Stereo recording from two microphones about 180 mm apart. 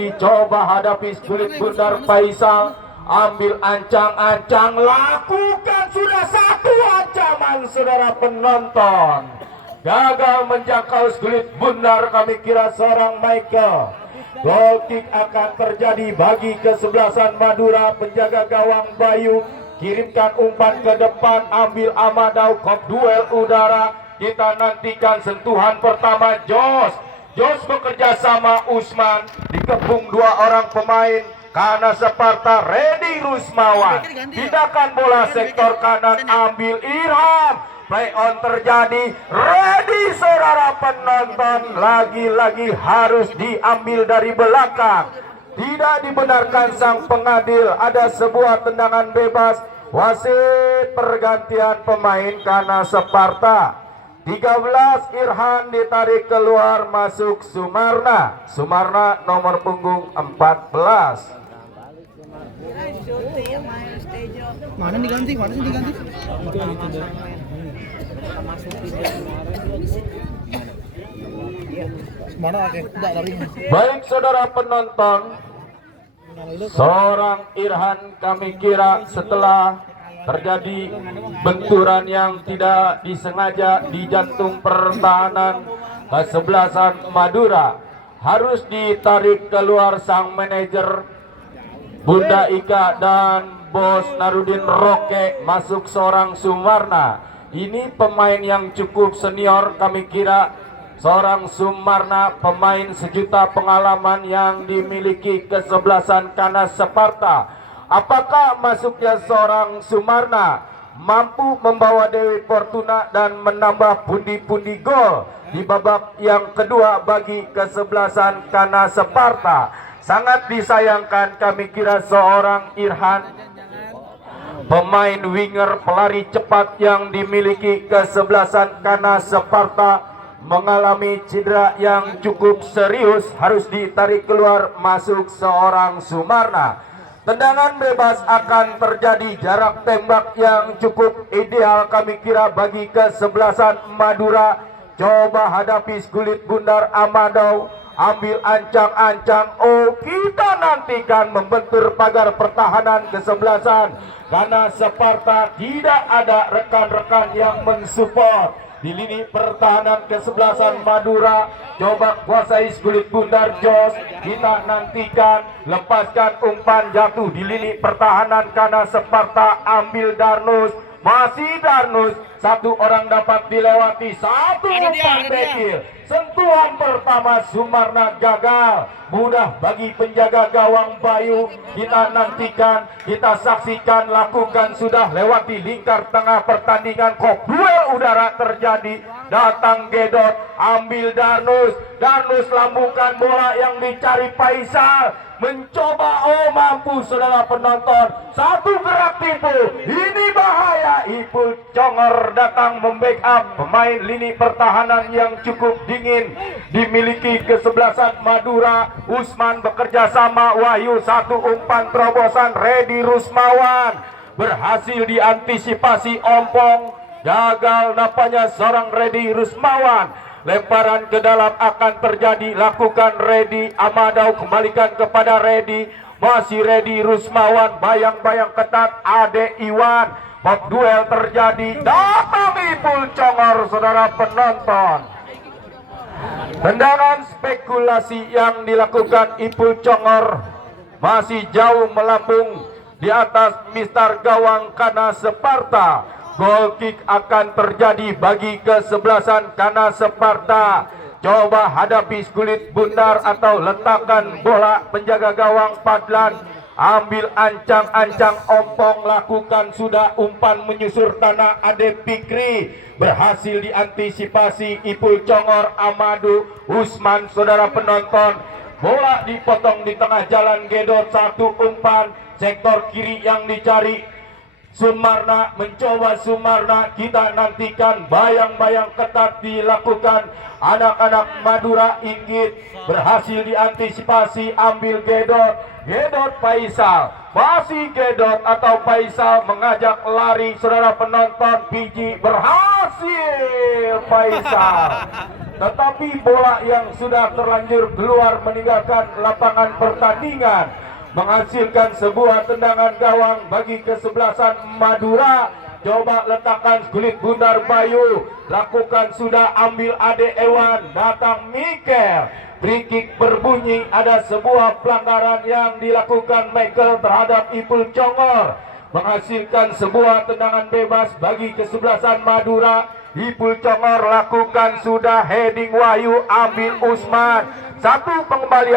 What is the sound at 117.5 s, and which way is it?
A man's voice, 15° left (ahead or behind).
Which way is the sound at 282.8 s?
35° left (ahead or behind).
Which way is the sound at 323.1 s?
20° left (ahead or behind).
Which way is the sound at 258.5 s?
20° left (ahead or behind).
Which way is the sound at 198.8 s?
15° left (ahead or behind).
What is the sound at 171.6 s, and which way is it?
A man's voice, 15° left (ahead or behind).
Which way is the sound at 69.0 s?
60° left (ahead or behind).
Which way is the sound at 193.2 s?
30° left (ahead or behind).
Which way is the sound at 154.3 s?
40° left (ahead or behind).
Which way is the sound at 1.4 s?
50° left (ahead or behind).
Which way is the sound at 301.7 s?
35° left (ahead or behind).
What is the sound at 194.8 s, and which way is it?
A man's voice, 10° left (ahead or behind).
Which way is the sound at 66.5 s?
35° right (ahead or behind).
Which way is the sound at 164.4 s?
30° left (ahead or behind).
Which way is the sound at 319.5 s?
30° left (ahead or behind).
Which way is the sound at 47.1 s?
20° left (ahead or behind).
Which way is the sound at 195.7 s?
30° left (ahead or behind).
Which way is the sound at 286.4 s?
30° left (ahead or behind).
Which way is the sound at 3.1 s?
30° left (ahead or behind).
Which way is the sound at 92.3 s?
30° left (ahead or behind).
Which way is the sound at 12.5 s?
50° left (ahead or behind).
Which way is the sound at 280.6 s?
25° left (ahead or behind).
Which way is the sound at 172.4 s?
25° left (ahead or behind).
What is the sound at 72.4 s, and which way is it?
Speech, 60° right (ahead or behind).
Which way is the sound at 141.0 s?
20° left (ahead or behind).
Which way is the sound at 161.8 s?
25° left (ahead or behind).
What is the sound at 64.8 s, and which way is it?
Speech, 75° right (ahead or behind).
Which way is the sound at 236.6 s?
10° right (ahead or behind).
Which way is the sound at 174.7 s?
50° right (ahead or behind).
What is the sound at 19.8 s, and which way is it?
Speech, 45° left (ahead or behind).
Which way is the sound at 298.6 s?
35° left (ahead or behind).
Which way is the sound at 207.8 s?
30° left (ahead or behind).